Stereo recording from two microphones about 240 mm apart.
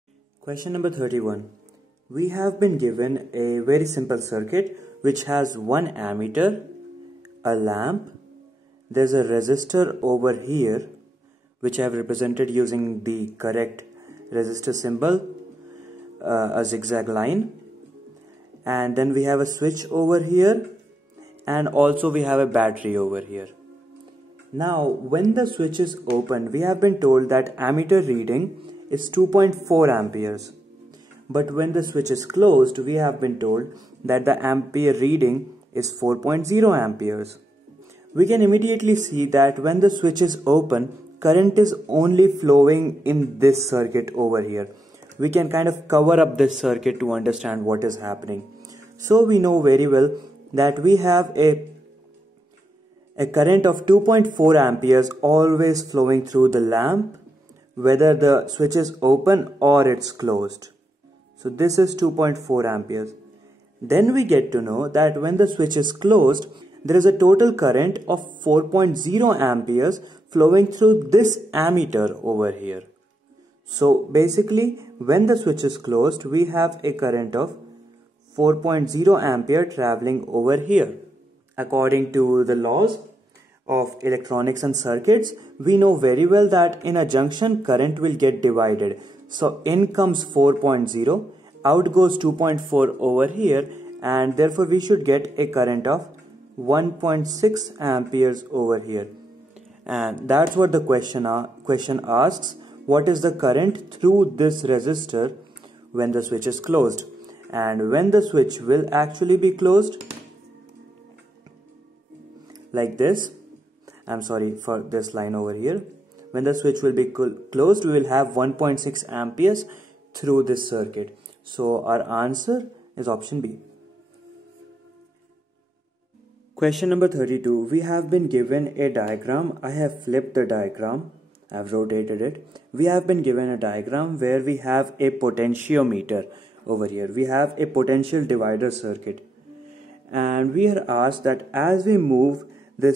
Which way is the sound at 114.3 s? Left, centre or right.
Centre.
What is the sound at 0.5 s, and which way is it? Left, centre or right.
A man's voice, centre.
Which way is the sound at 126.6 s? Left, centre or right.
Centre.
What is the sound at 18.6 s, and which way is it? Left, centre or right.
Speech, centre.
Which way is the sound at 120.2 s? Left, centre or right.
Centre.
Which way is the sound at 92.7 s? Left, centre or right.
Centre.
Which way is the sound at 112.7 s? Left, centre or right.
Centre.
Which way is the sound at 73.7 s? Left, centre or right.
Centre.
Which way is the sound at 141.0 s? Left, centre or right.
Centre.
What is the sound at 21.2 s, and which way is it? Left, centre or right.
Music, centre.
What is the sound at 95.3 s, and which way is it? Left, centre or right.
Speech, centre.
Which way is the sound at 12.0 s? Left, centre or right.
Centre.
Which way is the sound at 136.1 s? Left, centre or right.
Right.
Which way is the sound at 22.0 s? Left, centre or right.
Centre.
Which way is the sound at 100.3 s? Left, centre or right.
Centre.